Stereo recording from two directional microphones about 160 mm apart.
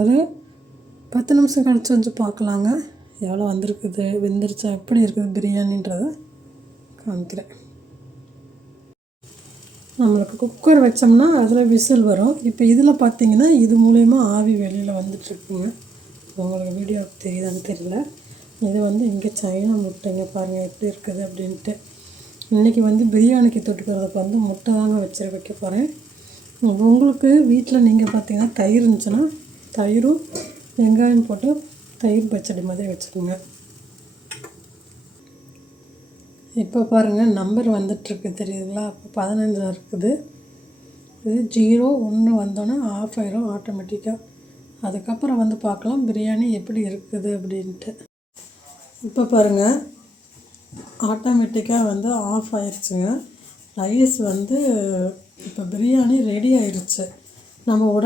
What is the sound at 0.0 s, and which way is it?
Speech, 40° right (ahead or behind).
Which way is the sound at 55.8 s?
35° left (ahead or behind).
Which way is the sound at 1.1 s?
25° right (ahead or behind).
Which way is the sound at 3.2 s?
35° right (ahead or behind).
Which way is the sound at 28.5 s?
65° right (ahead or behind).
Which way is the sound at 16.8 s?
50° right (ahead or behind).